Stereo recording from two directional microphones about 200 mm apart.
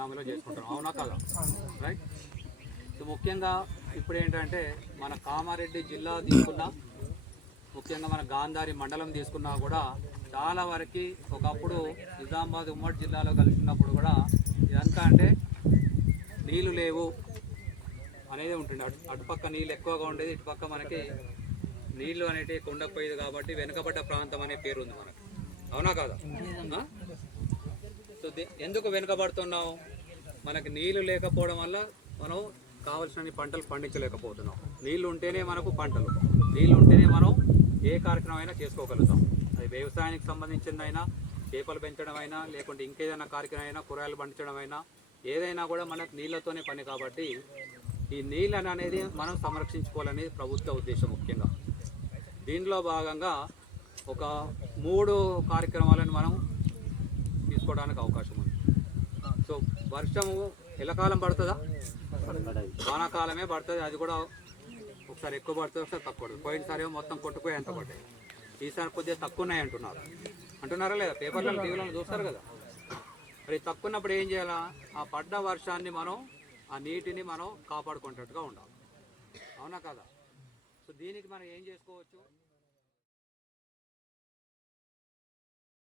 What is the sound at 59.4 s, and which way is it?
Speech, centre (ahead or behind).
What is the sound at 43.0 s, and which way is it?
Speech, 5° left (ahead or behind).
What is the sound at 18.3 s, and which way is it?
Speech, 30° left (ahead or behind).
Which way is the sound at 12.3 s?
15° left (ahead or behind).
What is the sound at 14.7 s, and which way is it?
Speech, 15° left (ahead or behind).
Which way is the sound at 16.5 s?
20° left (ahead or behind).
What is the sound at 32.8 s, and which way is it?
Speech, 25° left (ahead or behind).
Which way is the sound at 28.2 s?
55° left (ahead or behind).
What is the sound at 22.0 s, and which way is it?
Speech, 55° left (ahead or behind).